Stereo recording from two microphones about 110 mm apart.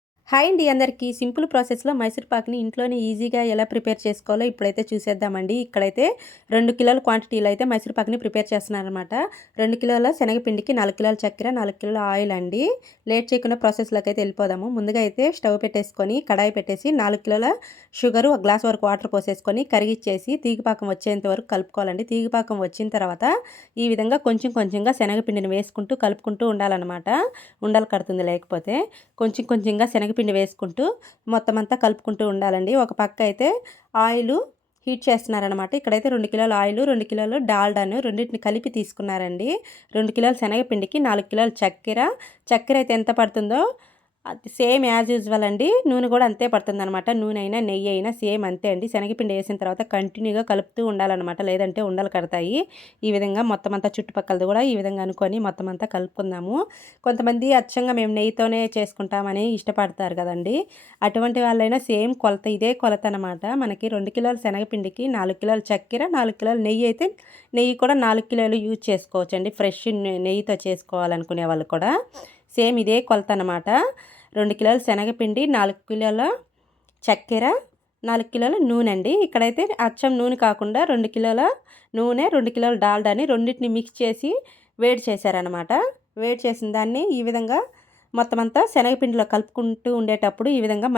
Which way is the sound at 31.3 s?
25° left (ahead or behind).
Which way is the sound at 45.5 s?
15° left (ahead or behind).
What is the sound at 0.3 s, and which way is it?
A woman's voice, 30° left (ahead or behind).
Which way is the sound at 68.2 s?
15° left (ahead or behind).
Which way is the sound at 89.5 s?
10° left (ahead or behind).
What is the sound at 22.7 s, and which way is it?
Speech, 25° left (ahead or behind).